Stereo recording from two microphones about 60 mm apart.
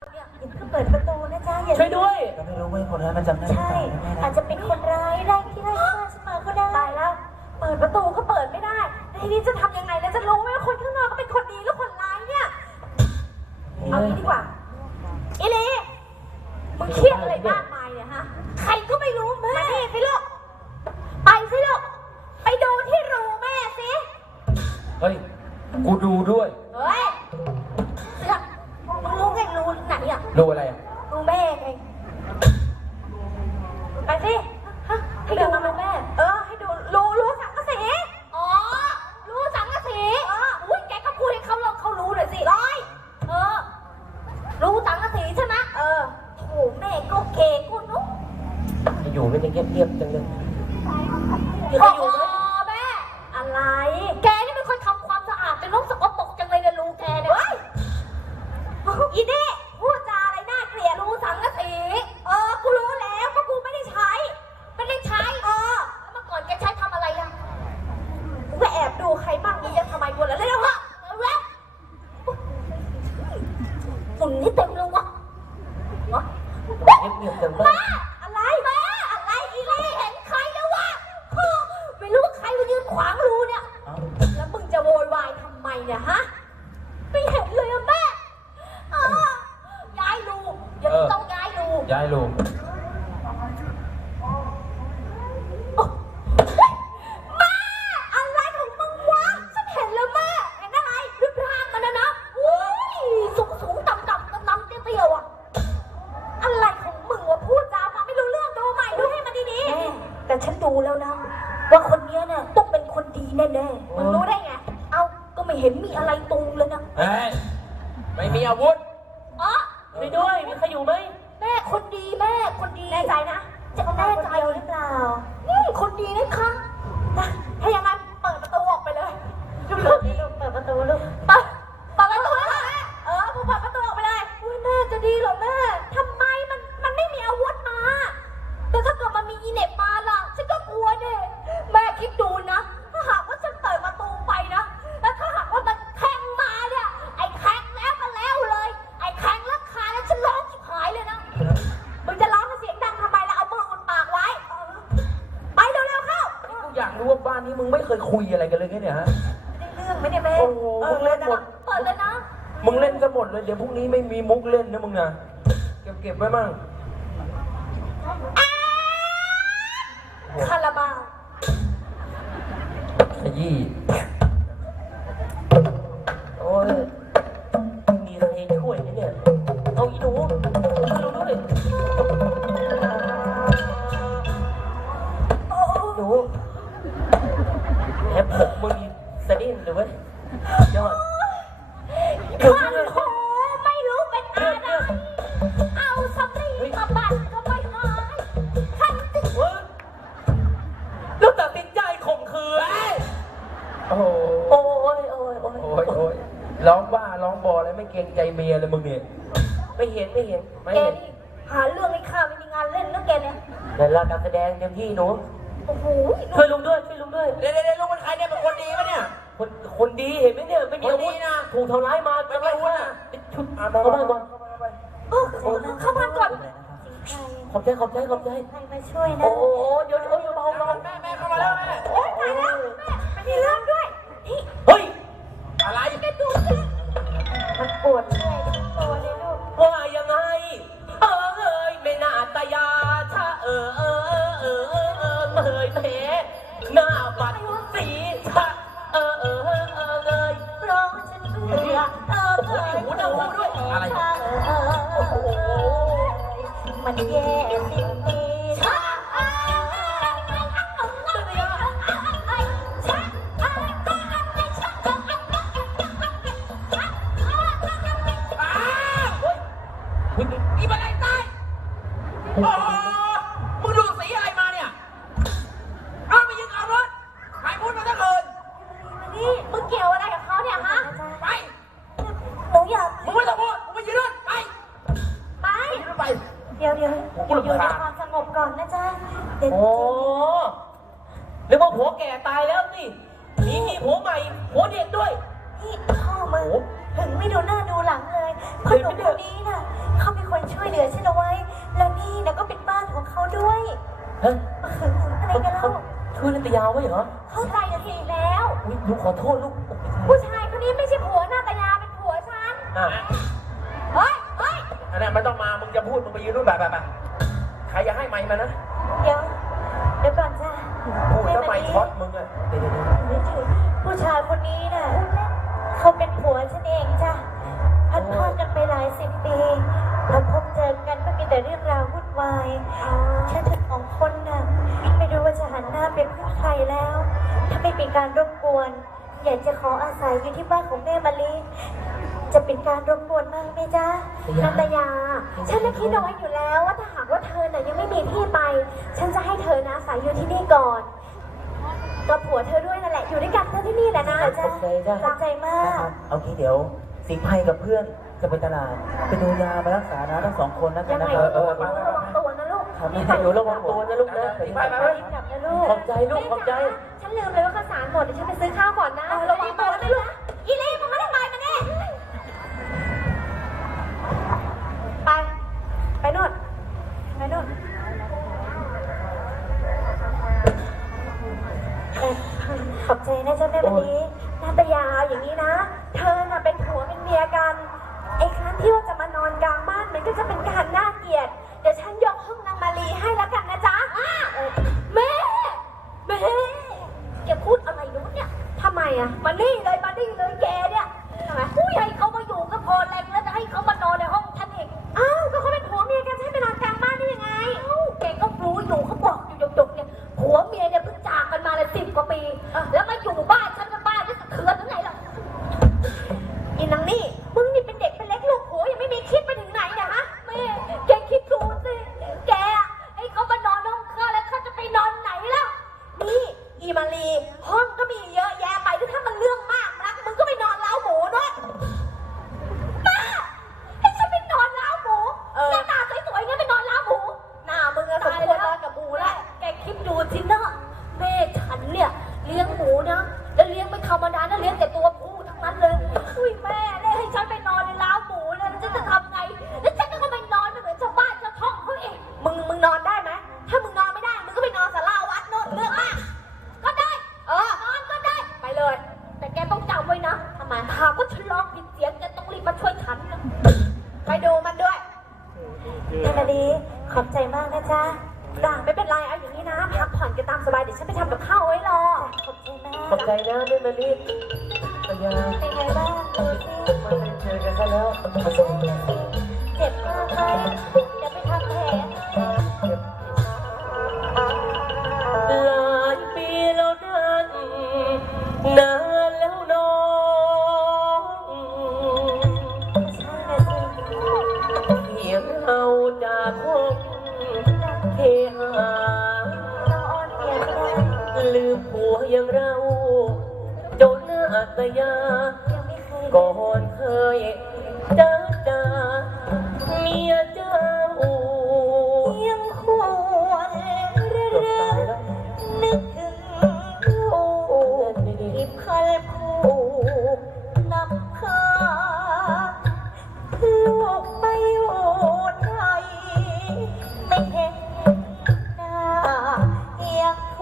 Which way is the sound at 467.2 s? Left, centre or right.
Left.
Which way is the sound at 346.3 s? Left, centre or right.
Left.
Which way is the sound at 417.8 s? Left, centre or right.
Left.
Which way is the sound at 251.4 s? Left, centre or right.
Centre.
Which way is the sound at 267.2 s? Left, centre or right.
Right.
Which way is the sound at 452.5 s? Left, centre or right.
Left.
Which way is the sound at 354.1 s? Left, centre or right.
Left.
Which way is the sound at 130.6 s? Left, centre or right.
Left.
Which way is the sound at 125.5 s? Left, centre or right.
Left.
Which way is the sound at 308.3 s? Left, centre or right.
Left.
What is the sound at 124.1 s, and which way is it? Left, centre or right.
A woman's voice, left.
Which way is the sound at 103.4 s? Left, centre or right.
Left.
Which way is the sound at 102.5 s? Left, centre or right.
Right.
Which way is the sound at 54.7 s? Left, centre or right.
Left.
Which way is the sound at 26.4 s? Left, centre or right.
Left.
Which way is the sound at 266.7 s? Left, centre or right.
Left.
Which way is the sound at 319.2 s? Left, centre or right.
Left.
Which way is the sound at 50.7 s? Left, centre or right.
Left.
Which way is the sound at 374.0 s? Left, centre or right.
Left.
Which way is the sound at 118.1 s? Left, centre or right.
Centre.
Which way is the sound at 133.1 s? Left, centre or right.
Left.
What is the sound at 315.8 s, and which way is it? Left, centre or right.
A man's voice, left.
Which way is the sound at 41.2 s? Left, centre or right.
Right.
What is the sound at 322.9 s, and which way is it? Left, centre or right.
Music, left.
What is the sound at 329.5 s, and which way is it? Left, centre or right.
Music, left.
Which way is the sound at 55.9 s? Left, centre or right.
Right.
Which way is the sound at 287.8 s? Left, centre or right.
Right.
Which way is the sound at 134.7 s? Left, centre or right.
Centre.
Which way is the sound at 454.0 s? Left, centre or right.
Right.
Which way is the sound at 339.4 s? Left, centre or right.
Left.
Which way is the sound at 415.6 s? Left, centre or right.
Left.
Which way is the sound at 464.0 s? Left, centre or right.
Left.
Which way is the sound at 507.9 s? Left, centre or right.
Left.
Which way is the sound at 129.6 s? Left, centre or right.
Centre.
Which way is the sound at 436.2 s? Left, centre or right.
Left.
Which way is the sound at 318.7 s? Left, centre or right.
Left.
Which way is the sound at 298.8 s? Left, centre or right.
Right.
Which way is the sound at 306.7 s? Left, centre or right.
Left.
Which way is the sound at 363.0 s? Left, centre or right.
Left.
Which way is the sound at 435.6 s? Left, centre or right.
Left.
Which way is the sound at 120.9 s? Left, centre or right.
Right.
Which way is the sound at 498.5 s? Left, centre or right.
Left.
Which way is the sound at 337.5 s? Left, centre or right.
Left.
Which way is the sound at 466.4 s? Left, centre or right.
Left.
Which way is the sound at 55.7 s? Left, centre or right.
Left.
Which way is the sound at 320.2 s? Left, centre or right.
Left.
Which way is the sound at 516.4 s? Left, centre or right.
Left.